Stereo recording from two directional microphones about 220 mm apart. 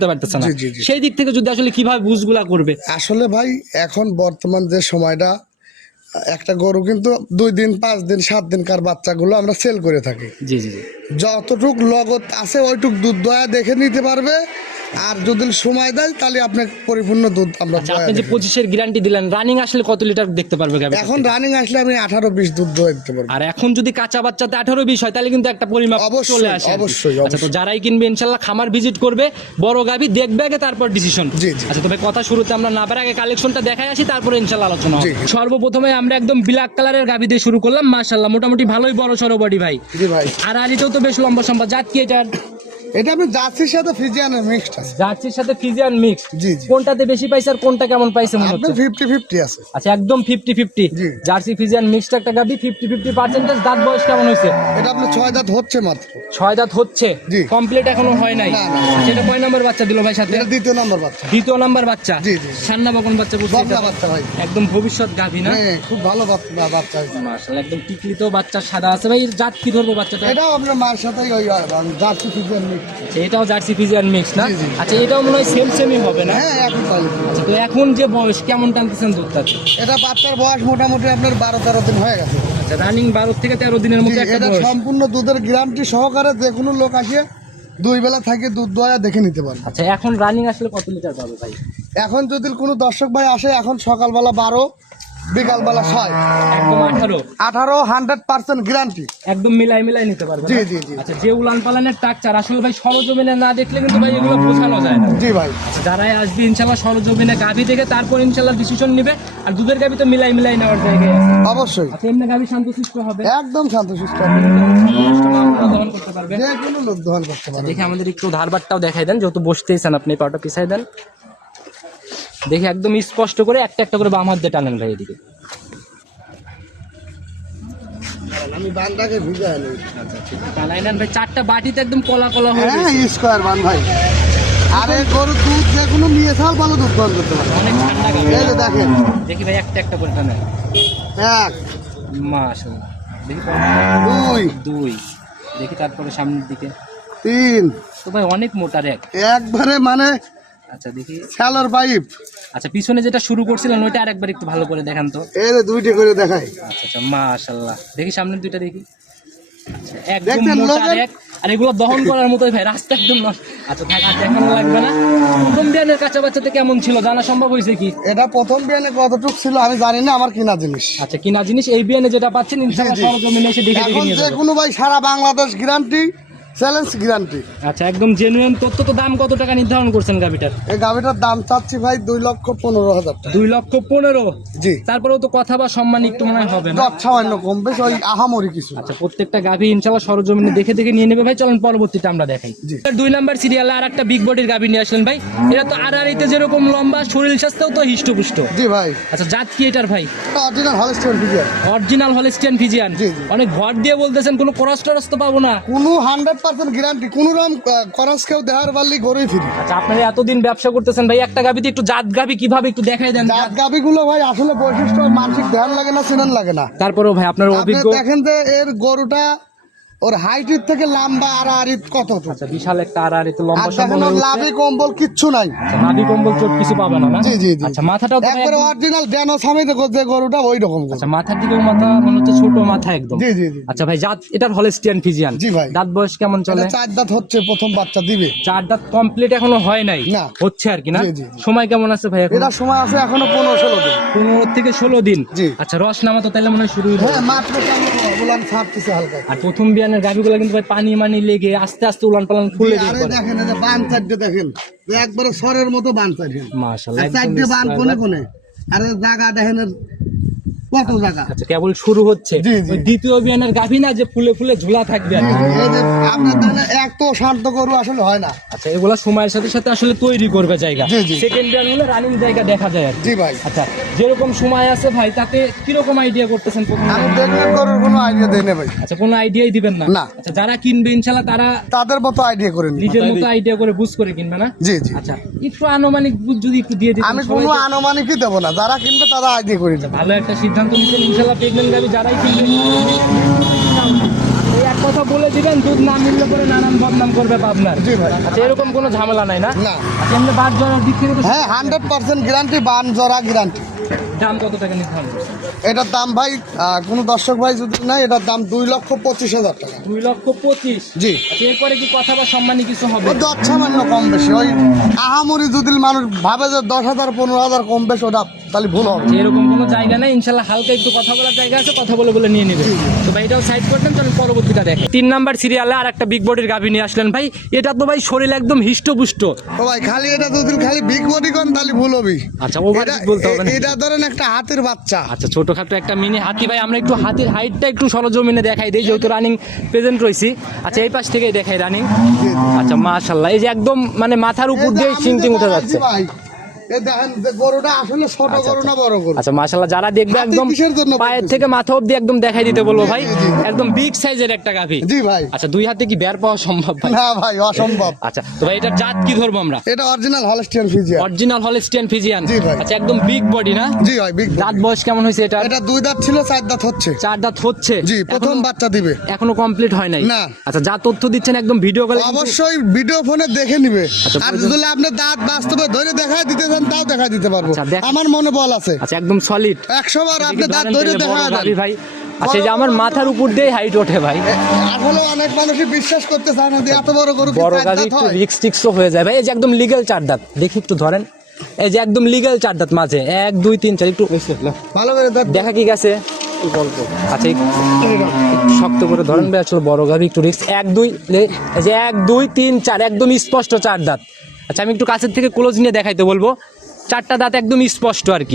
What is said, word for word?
পারতেছে না, সেই দিক থেকে যদি আসলে কিভাবে বুঝগুলা করবে? আসলে ভাই এখন বর্তমান যে সময়টা, একটা গরু কিন্তু দুই দিন পাঁচ দিন সাত দিন কার বাচ্চাগুলো আমরা সেল করে থাকি। জি জি যতটুক লগত আছে ওইটুক দুধ দয়া দেখে নিতে পারবে, আর যদি সময় দেয় তাহলে আপনার পরিপূর্ণ দুধ আমরা। আপনি যে পঁচিশের গ্যারান্টি দিলেন, রানিং আসলে কত লিটার দেখতে পারবে? এখন রানিং আসলে আমি আঠারো বিশ দুধ দোয়া দিতে পারবো। আর এখন যদি কাঁচা বাচ্চাতে আঠারো বিশ হয় তাহলে কিন্তু একটা পরিমাপ চলে আসে। অবশ্যই। আচ্ছা, তো যারাই কিনবে ইনশাল্লাহ খামার ভিজিট করবে, বড় গাভী দেখবে আগে, তারপর ডিসিশন। জি জি আচ্ছা, তবে কথা শুরুতে আমরা না আগে কালেকশনটা দেখাই আসি, তারপরে ইনশাল্লাহ আলোচনা হবে। সর্বপ্রথমে আমরা একদম ব্ল্যাক কালারের গাভী দিয়ে শুরু করলাম। মাশাআল্লাহ মোটামুটি ভালোই বড় সরো বডি ভাই। জি ভাই। আর আলিতেও তো বেশ লম্বা সম্পা। জাত কি এটার? এটা আমি জার্সির সাথে ফ্রিজিয়ানের মিক্সড আছে। জার্সির সাথে ফ্রিজিয়ান মিক্স। জি জি কোনটাতে বেশি পাইছে আর কোনটা কেমন পাইছে মনে হচ্ছে? ফিফটি ফিফটি আছে। আচ্ছা, একদম fifty fifty. Jersey Friesian mixed একটা গাবি, ফিফটি ফিফটি পার্সেন্টেজ। দাঁত বয়স কেমন হইছে? এটা আপনি ছয় দাঁত হচ্ছে মাত্র। ছয় দাঁত হচ্ছে, কমপ্লিট এখনো হয় নাই। সেটা কয় নাম্বার বাচ্চা দিল ভাই সাথে? এটা দ্বিতীয় নাম্বার বাচ্চা। দ্বিতীয় নাম্বার বাচ্চা। জি জি সান্না বকন বাচ্চা বুঝছি। বকনা বাচ্চা ভাই, একদম ভবিষ্যৎ গাবি না? হ্যাঁ, খুব ভালো বাচ্চা বাচ্চা হইছে মাশাআল্লাহ। একদম টিকলিতেও বাচ্চা সাদা আছে ভাই। জাত কি ধরবো বাচ্চাটা? এটাও আপনার মার সাথেই ওই জার্সি ফ্রিজিয়ান মিক্স। এটাও জার্সি ফ্রিজিয়ান মিক্স না? আচ্ছা, এটাও মনে হয় সেম সেমই হবে না? হ্যাঁ, একই কোয়ালিটি। আচ্ছা, তো এখন যে বয়স কেমন টানতেছেন দুধটা? এটা বাচ্চার বয়স মোটামুটি আপনার বারো তেরো দিন হয়ে গেছে। আচ্ছা, রানিং বারো থেকে তেরো দিনের মধ্যে একটা বয়স। সম্পূর্ণ দুধের গ্যারান্টি সহকারে যে কোনো লোক আসে দুই বেলা থাকে দুধ দয়া দেখে নিতে পারে। আচ্ছা, এখন রানিং আসলে কত লিটার পাবে ভাই? এখন যদি কোনো দর্শক ভাই আসে, এখন সকালবেলা বারো, বিকালবেলা ছয়, একদম আঠারো। আঠারো হান্ড্রেড পার্সেন্ট গ্যারান্টি, একদম মিলাই মিলাই নিতে পারবে। জি জি জি আচ্ছা, যে উলান পালানের স্ট্রাকচার আসলে ভাই সরজমিনে না দেখলে কিন্তু ভাই এগুলো বোঝানো যায় না। জি ভাই। যারাই আসবে ইনশাআল্লাহ সরজমিনে গাভী দেখে তারপর ইনশাআল্লাহ ডিসিশন নেবে। আর দুধের গাভী তো মিলাই মিলাই নেওয়ার জায়গায় আছে অবশ্যই। আচ্ছা, এমনি গাভী শান্তশিষ্ট হবে? একদম শান্তশিষ্ট হবে, দহন করতে পারবে, যে কোনো লোক দহন করতে পারবে। দেখে আমাদের একটু ধারবারটাও দেখাই দেন, যেহেতু বসতেইছেন আপনি, পাটা পিছাই দেন। দেখে একদম স্পষ্ট করে একটা একটা করে বাম হাত দিয়ে টানেন ভাই এদিকে। আমি বানটাকে ভিজাই নেই। আচ্ছা, ঠিক আছে, টানাই নেন ভাই। চারটা বাটিতে একদম কলা কলা হয়ে গেছে। হ্যাঁ, স্কয়ার বান ভাই। আরে গরু দুধ যে কোনো নিয়ে চাল ভালো দুধ দহন করতে পারে, অনেক ঠান্ডা গাভী। এই যে দেখেন, দেখি ভাই একটা একটা করে টানেন। এক, মাশাআল্লাহ। দেখি দুই, দুই। দেখি তারপরে সামনের দিকে তিন। তো ভাই অনেক মোটা রে একবারে, মানে আচ্ছা দেখি শালার পাইপ। আচ্ছা, পিছনে যেটা শুরু করছিলেন ওইটা আরেকবার একটু ভালো করে দেখান তো। এই যে দুইটা করে দেখাই। আচ্ছা আচ্ছা, মাশাআল্লাহ। দেখি সামনের দুইটা দেখি। আচ্ছা, একদম মোটা এক। আর এগুলো দহন করার মতোই ভাই, রাস্তা একদম নষ্ট। আচ্ছা, থাক, আর দেখানো লাগবে না। প্রথম বিয়ানের কাঁচা বাচ্চাতে কেমন ছিল জানা সম্ভব হয়েছে কি? এটা প্রথম বিয়ানে কতটুকু ছিল আমি জানি না, আমার কিনা জিনিস। আচ্ছা, কিনা জিনিস। এই বিয়ানে যেটা পাচ্ছেন ইনশাআল্লাহ সরজমিনে এসে দেখে দেখে নিয়ে যাবেন। যে কোনো ভাই সারা বাংলাদেশ গ্যারান্টি, চ্যালেঞ্জ গ্যারান্টি। আচ্ছা, একদম জেনুইন তথ্য। তো দাম কত টাকা নির্ধারণ করছেন গাভিটার? এই গাভিটার দাম চাচ্ছি ভাই দুই লক্ষ পনেরো হাজার টাকা। দুই লক্ষ পনেরো? জি। তারপরেও তো কথা বা সম্মান একটু মনে হবে না? সামান্য কম বেশ, ওই আহামরি কিছু। আচ্ছা, প্রত্যেকটা গাভি ইনশাআল্লাহ সরজমিনে দেখে দেখে নিয়ে নেবে ভাই। চলেন পরবর্তীতে আমরা দেখাই। দুই নাম্বার সিরিয়ালে আর একটা বিগ বডির গাভি নিয়ে আসলেন ভাই। এটা তো আড়াআড়িতে যেরকম লম্বা, শরীর স্বাস্থ্যও তো হিষ্টপুষ্ট। জি ভাই। আচ্ছা, জাত কি এটার ভাই? Original Holstein Friesian. Original Holstein Friesian. অনেক ভর দিয়ে বলতেছেন, কোনো ক্রস টরস তো পাবো না? কোনো হান্ড্রেড পার্সেন্ট গ্যারান্টি, কোনো রকম খরচ কেউ দেওয়ার পারলে গরুই ফ্রি। আচ্ছা, আপনারা এতদিন ব্যবসা করতেছেন ভাই, একটা গাভিতে একটু জাত গাভি কিভাবে একটু দেখাই দেন। জাত গাভিগুলো ভাই আসলে বৈশিষ্ট্য মানসিক ধ্যান লাগে না, চেনান লাগে না। তারপরেও ভাই আপনার অভিজ্ঞতা দেখেন যে এর গরুটা ওর হাইটের থেকে লম্বা আর আড়িত কত। বিশাল একটা আড়াআড়ি তো লম্বা সম্পূর্ণ লাভি কম্বল কিচ্ছু নাই। আচ্ছা নাভি কম্বল চোট কিছু পাবে না না? জি জি জি। আচ্ছা মাথাটাও তো একবারে অরিজিনাল ড্যানো সামনে দেখো যে গরুটা ওই রকম। আচ্ছা মাথার দিকেও মাথা মনে হচ্ছে ছোট মাথা একদম। জি জি জি। আচ্ছা ভাই জাত এটার হলস্টিয়ান ফ্রিজিয়ান। জি ভাই। দাঁত বয়স কেমন চলে? এটা চার দাঁত হচ্ছে, প্রথম বাচ্চা দিবে। চার দাঁত কমপ্লিট এখনো হয় নাই, না হচ্ছে আর কি না? জি জি। সময় কেমন আছে ভাই এখন? এটা সময় আছে এখনো পনেরো ষোলো দিন। পনেরো থেকে ষোলো দিন। জি। আচ্ছা রস নামা তো তাহলে মনে হয় শুরু হলো। হ্যাঁ মাত্র উলান ছাড়তেছে হালকা। আর প্রথম বিয়ানের গাভীগুলো কিন্তু ভাই পানি মানি লেগে আস্তে আস্তে উলান পালান ফুলে যায়। আরে দেখেন এই যে বান চারটে দেখেন, একবারে সরের মতো বান চারটে। মাশাআল্লাহ চারটে বান কোনে কোনে। আরে জায়গা দেখেন কত জায়গা। আচ্ছা কেবল শুরু হচ্ছে। ওই দ্বিতীয় বিয়ানের গাভী না যে ফুলে ফুলে ঝোলা থাকবে। এই যে আপনার জানেন এক তো শান্ত গরু আসলে হয় না। আচ্ছা এগুলা সময়ের সাথে সাথে আসলে তৈরি করবে জায়গা। সেকেন্ড বিয়ান হলে রানিং জায়গা দেখা যায় আর। জি ভাই। আচ্ছা যেরকম সময় আছে ভাই তাতে কি রকম আইডিয়া করতেছেন প্রথমে? আমি দেখলে গরুর কোনো আইডিয়া দেই না ভাই। আচ্ছা কোনো আইডিয়াই দিবেন না? না। আচ্ছা যারা কিনবে ইনশাআল্লাহ তারা তাদের মতো আইডিয়া করে নিবে, নিজের মতো আইডিয়া করে বুঝ করে কিনবে না? জি জি। আচ্ছা একটু আনুমানিক বুঝ যদি একটু দিয়ে দিতেন। আমি কোনো আনুমানিকই দেব না, যারা কিনবে তারা আইডিয়া করে নেবে। ভালো একটা সিদ্ধান্ত নিছেন ইনশাআল্লাহ। প্রেগন্যান্ট গাভী যারাই কিনবে এই এক কথা বলে দিবেন, দুধ না মিললে পরে নানান বদনাম করবে আপনার। জি ভাই। আচ্ছা এরকম কোনো ঝামেলা নাই না? না। আচ্ছা এমনি বাট জরার দিক থেকে? হ্যাঁ হান্ড্রেড পার্সেন্ট গ্যারান্টি, বান জরা গ্যারান্টি। দাম কত টাকা নির্ধারণ করছেন? এটার দাম ভাই কোন দর্শক ভাই যদি নাই, এটার দাম দুই লক্ষ পঁচিশ হাজার টাকা। দুই লক্ষ পঁচিশ? জি। আচ্ছা এরপরে কি কথা বা সম্মানী কিছু হবে? দশ সামান্য কম বেশি, ওই আহামরি যদি মানুষ ভাবে যে দশ হাজার পনেরো হাজার কম বেশি ওটা তাহলে ভুল হবে। এরকম কোনো জায়গা নেই, ইনশাল্লাহ হালকা একটু কথা বলার জায়গা আছে, কথা বলে বলে নিয়ে নেবে। তো ভাই এটাও সাইড করতেন, চলেন পরবর্তীটা দেখেন। তিন নাম্বার সিরিয়ালে আর একটা বিগ বডির গাভী নিয়ে আসলেন ভাই। এটা তো ভাই শরীর একদম হিষ্টপুষ্ট। ও ভাই খালি এটা যদি খালি বিগ বডি কোন তাহলে ভুল হবে। আচ্ছা ওভার বলতে হবে না, এটা ধরেন একটা হাতির বাচ্চা। আচ্ছা ছোটখাটো একটা মিনি হাতি। ভাই আমরা একটু হাতির হাইটটা একটু সরজমিনে দেখাই দেই, যেহেতু রানিং প্রেজেন্ট রইছি। আচ্ছা এই পাশ থেকেই দেখাই রানিং। আচ্ছা মাশাআল্লাহ এই যে একদম মানে মাথার উপর দিয়ে সিংটিং উঠে যাচ্ছে। আচ্ছা মাশাআল্লাহ যারা দেখবে একদম পায়ের থেকে মাথা অবধি একদম দেখাই দিতে বলবো ভাই, একদম বিগ সাইজের একটা গাভী। জি ভাই। আচ্ছা দুই হাতে কি বের পাওয়া সম্ভব ভাই? না ভাই অসম্ভব। আচ্ছা তো ভাই এটা জাত কি ধরবো আমরা? এটা original Holstein Friesian. Original Holstein Friesian. জি ভাই। আচ্ছা একদম বিগ বডি না? জি ভাই বিগ। দাঁত বয়স কেমন হইছে এটা? এটা দুই দাঁত ছিল, চার দাঁত হচ্ছে। চার দাঁত হচ্ছে? জি প্রথম বাচ্চা দিবে, এখনো কমপ্লিট হয় নাই। না। আচ্ছা যা তথ্য দিচ্ছেন একদম ভিডিও কলে অবশ্যই ভিডিও ফোনে দেখে নিবে। আর যদি আপনি দাঁত বাস্তবে ধরে দেখায় দিতে চান তাও দেখায় দিতে পারবো, আমার মনে বল আছে। আচ্ছা একদম সলিড একশো বার আপনি দাঁত ধরে দেখা যাবে ভাই। আচ্ছা যে আমার মাথার উপর দিয়ে হাইট ওঠে ভাই। আসলে অনেক মানুষই বিশ্বাস করতে চায় না যে এত বড় গরু কি চার দাঁত হয়। রিক্স টিক্সও হয়ে যায় ভাই। এই যে একদম লিগ্যাল চার দাঁত, দেখি একটু ধরেন। এই যে একদম লিগ্যাল চার দাঁত, মাঝে এক দুই তিন চার একটু ভালো করে দেখা কি গেছে। আচ্ছা শক্ত করে ধরেন ভাই, আসলে বড় গাড়ি একটু রিক্স। এক দুই এই যে এক দুই তিন চার একদম স্পষ্ট চার দাঁত। আচ্ছা আমি একটু কাছের থেকে ক্লোজ নিয়ে দেখাইতে বলবো। চারটা দাঁত একদম স্পষ্ট আর কি।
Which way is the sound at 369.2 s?
10° right (ahead or behind).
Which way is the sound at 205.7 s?
20° right (ahead or behind).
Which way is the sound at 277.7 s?
5° left (ahead or behind).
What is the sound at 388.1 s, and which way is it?
Speech, 10° left (ahead or behind).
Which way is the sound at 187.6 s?
15° right (ahead or behind).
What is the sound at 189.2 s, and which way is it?
A man's voice, 35° right (ahead or behind).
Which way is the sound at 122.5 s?
15° left (ahead or behind).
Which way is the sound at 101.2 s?
50° right (ahead or behind).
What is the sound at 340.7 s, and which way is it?
Speech, 15° right (ahead or behind).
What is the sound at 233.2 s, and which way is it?
Speech, 40° right (ahead or behind).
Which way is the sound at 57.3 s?
40° right (ahead or behind).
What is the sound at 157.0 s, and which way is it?
Speech, 40° right (ahead or behind).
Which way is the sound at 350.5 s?
35° left (ahead or behind).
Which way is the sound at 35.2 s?
55° right (ahead or behind).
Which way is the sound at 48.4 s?
45° right (ahead or behind).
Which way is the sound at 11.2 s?
55° left (ahead or behind).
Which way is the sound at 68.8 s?
20° right (ahead or behind).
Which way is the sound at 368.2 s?
55° left (ahead or behind).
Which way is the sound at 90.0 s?
5° left (ahead or behind).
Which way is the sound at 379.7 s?
50° left (ahead or behind).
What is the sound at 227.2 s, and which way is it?
Speech, 20° right (ahead or behind).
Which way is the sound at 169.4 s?
15° right (ahead or behind).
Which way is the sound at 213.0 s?
55° right (ahead or behind).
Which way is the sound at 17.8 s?
30° right (ahead or behind).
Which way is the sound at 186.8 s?
Centre (ahead or behind).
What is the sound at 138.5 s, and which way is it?
Speech, 15° right (ahead or behind).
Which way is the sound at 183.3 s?
45° right (ahead or behind).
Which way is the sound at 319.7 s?
50° right (ahead or behind).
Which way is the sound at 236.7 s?
40° right (ahead or behind).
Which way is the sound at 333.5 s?
55° left (ahead or behind).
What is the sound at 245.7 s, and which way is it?
A man's voice, 45° right (ahead or behind).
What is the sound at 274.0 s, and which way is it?
Speech, 30° right (ahead or behind).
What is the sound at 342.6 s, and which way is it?
A man's voice, centre (ahead or behind).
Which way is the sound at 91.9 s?
40° right (ahead or behind).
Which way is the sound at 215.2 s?
25° right (ahead or behind).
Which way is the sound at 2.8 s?
55° left (ahead or behind).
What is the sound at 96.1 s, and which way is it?
Speech, 45° right (ahead or behind).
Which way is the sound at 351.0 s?
10° left (ahead or behind).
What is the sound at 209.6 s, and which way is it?
Speech, 15° left (ahead or behind).